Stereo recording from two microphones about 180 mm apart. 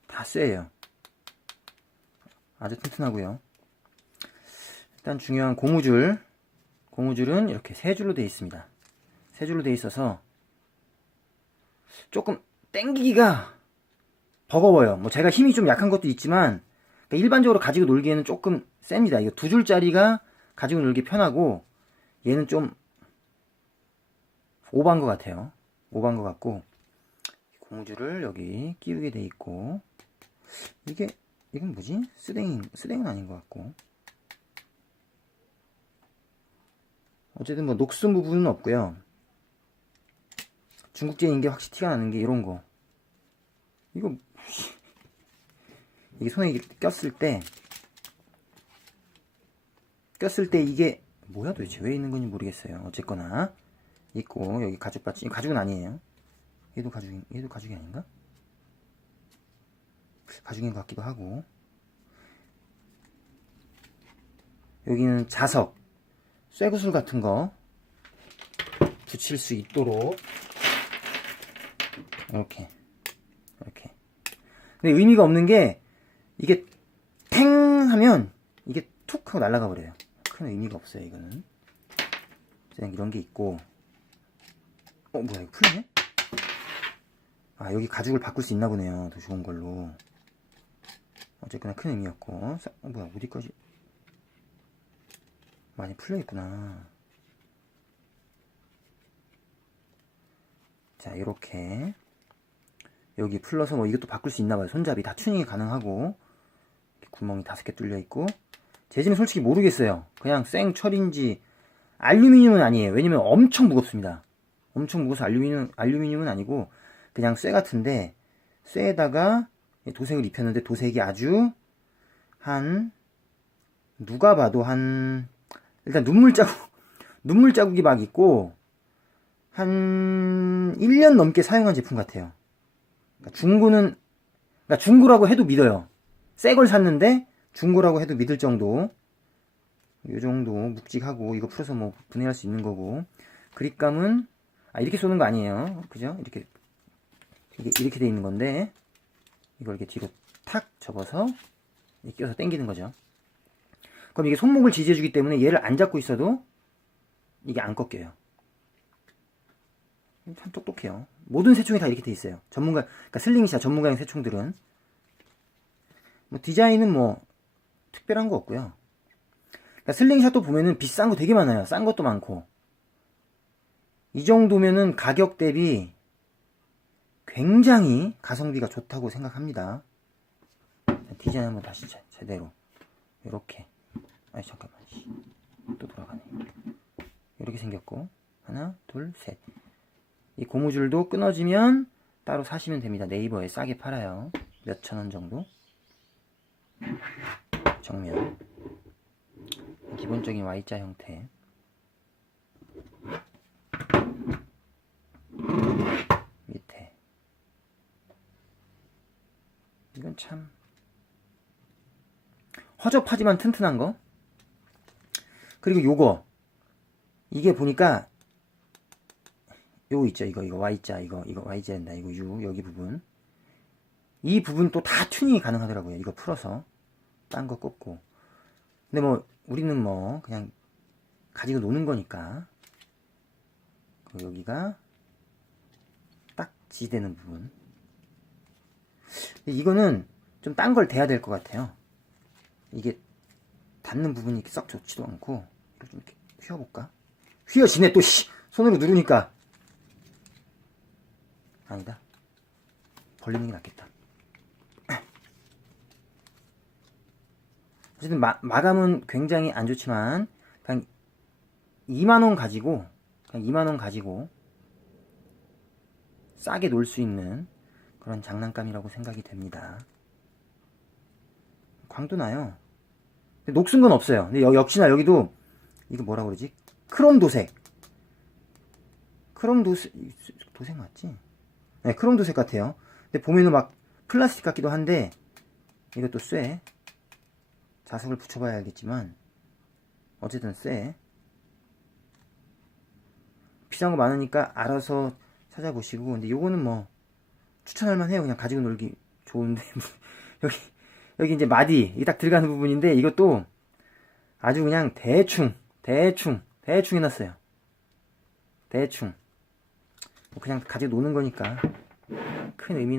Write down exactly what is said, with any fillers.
다 쎄요. 아주 튼튼하고요. 일단 중요한 고무줄. 고무줄은 이렇게 세 줄로 되어 있습니다. 세 줄로 되어 있어서 조금 당기기가 버거워요. 뭐 제가 힘이 좀 약한 것도 있지만 그러니까 일반적으로 가지고 놀기에는 조금 셉니다. 이거 두 줄짜리가 가지고 놀기 편하고 얘는 좀 오버한 것 같아요. 오버한 것 같고 고무줄을 여기 끼우게 돼 있고 이게 이건 뭐지? 스댕, 스댕은 아닌 것 같고 어쨌든 뭐 녹슨 부분은 없고요. 중국제인 게 확실히 티가 나는 게 이런 거. 이거 이게 손에 꼈을 때 꼈을 때 이게 뭐야 도대체 왜 있는 건지 모르겠어요. 어쨌거나 있고 여기 가죽 받침. 가죽은 아니에요. 얘도 가죽 얘도 가죽이 아닌가? 가죽인 것 같기도 하고 여기는 자석 쇠구슬 같은 거 붙일 수 있도록 이렇게 이렇게. 근데 의미가 없는 게 이게 탱 하면 이게 툭 하고 날아가 버려요. 큰 의미가 없어요. 이거는 그냥 이런 게 있고 어 뭐야 이거 풀리네? 아 여기 가죽을 바꿀 수 있나 보네요. 더 좋은 걸로. 어쨌거나 큰 의미였고 어, 뭐야 어디까지 많이 풀려있구나. 자 이렇게 여기 풀러서 뭐 이것도 바꿀 수 있나봐요. 손잡이 다 튜닝이 가능하고 이렇게 구멍이 다섯 개 뚫려있고 재질은 솔직히 모르겠어요. 그냥 생철인지 알루미늄은 아니에요. 왜냐면 엄청 무겁습니다. 엄청 무거워서 알루미늄, 알루미늄은 아니고 그냥 쇠 같은데 쇠에다가 도색을 입혔는데 도색이 아주 한 누가 봐도 한 일단 눈물 자국 눈물 자국이 막 있고 한 일 년 넘게 사용한 제품 같아요. 그러니까 중고는 그러니까 중고라고 해도 믿어요. 새 걸 샀는데 중고라고 해도 믿을 정도. 이 정도 묵직하고 이거 풀어서 뭐 분해할 수 있는 거고 그립감은 아 이렇게 쏘는 거 아니에요. 그죠? 이렇게 이게 이렇게 돼 있는 건데 이걸 이렇게 뒤로 탁 접어서 이렇게 껴서 당기는 거죠. 그럼 이게 손목을 지지해 주기 때문에 얘를 안 잡고 있어도 이게 안 꺾여요. 참 똑똑해요. 모든 새총이 다 이렇게 돼 있어요. 전문가, 그러니까 슬링샷 전문가용 새총들은 뭐 디자인은 뭐 특별한 거 없고요. 그러니까 슬링샷도 보면은 비싼 거 되게 많아요. 싼 것도 많고 이 정도면은 가격 대비 굉장히 가성비가 좋다고 생각합니다. 디자인 한번 다시 제대로 이렇게, 아니 잠깐만 또 돌아가네. 이렇게 생겼고, 하나 둘 셋. 이 고무줄도 끊어지면 따로 사시면 됩니다. 네이버에 싸게 팔아요. 몇 천 원 정도. 정면 기본적인 Y자 형태. 밑에 이건 참 허접하지만 튼튼한 거. 그리고 요거, 이게 보니까 요거 있죠, 이거 이거 Y자, 이거 이거 Y자인다, 이거 U, 여기 부분, 이 부분 또 다 튜닝이 가능하더라고요. 이거 풀어서 딴 거 꽂고. 근데 뭐 우리는 뭐 그냥 가지고 노는 거니까 여기가 딱 지지되는 부분. 이거는 좀 딴 걸 대야 될 것 같아요. 이게 닿는 부분이 썩 좋지도 않고. 좀 이렇게 휘어볼까? 휘어지네 또. 씨, 손으로 누르니까. 아니다, 벌리는 게 낫겠다. 어쨌든 마, 마감은 굉장히 안 좋지만 그냥 이만 원 가지고 그냥 이만 원 가지고 싸게 놀 수 있는 그런 장난감이라고 생각이 됩니다. 광도 나요. 근데 녹슨 건 없어요. 근데 여, 역시나 여기도 이거 뭐라 그러지? 크롬 도색. 크롬 도색, 도색 맞지? 네, 크롬 도색 같아요. 근데 보면은 막 플라스틱 같기도 한데, 이것도 쇠. 자석을 붙여봐야 알겠지만 어쨌든 쇠. 비싼 거 많으니까 알아서 찾아보시고. 근데 요거는 뭐 추천할 만해요. 그냥 가지고 놀기 좋은데. 여기 여기 이제 마디, 이게 딱 들어가는 부분인데, 이것도 아주 그냥 대충 대충 대충 해놨어요. 대충. 뭐 그냥 가지고 노는 거니까 큰 의미는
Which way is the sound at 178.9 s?
15° left (ahead or behind).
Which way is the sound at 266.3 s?
10° left (ahead or behind).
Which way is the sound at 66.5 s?
30° left (ahead or behind).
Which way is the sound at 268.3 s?
10° left (ahead or behind).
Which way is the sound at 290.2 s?
15° left (ahead or behind).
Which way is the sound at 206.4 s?
10° left (ahead or behind).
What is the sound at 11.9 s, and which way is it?
A woman's voice, 10° left (ahead or behind).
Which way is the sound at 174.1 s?
15° left (ahead or behind).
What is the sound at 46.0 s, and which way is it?
Speech, 15° left (ahead or behind).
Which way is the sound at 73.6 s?
10° left (ahead or behind).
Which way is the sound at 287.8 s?
15° left (ahead or behind).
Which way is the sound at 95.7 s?
15° left (ahead or behind).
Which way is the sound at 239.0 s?
15° left (ahead or behind).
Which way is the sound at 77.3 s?
15° left (ahead or behind).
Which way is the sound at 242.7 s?
20° left (ahead or behind).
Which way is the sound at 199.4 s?
5° left (ahead or behind).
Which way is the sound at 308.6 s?
10° left (ahead or behind).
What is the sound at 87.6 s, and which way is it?
Speech, 15° left (ahead or behind).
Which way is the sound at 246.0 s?
15° left (ahead or behind).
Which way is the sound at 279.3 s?
15° left (ahead or behind).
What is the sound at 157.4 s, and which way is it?
Speech, 10° left (ahead or behind).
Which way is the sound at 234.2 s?
15° left (ahead or behind).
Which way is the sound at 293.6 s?
15° left (ahead or behind).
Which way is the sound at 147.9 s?
15° left (ahead or behind).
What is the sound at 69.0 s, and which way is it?
Speech, 55° left (ahead or behind).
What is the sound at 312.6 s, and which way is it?
Speech, 10° left (ahead or behind).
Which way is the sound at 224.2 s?
10° left (ahead or behind).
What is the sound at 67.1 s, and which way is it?
Speech, 20° left (ahead or behind).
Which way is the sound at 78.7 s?
15° left (ahead or behind).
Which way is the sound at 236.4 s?
15° left (ahead or behind).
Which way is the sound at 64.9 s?
15° left (ahead or behind).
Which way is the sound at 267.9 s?
15° left (ahead or behind).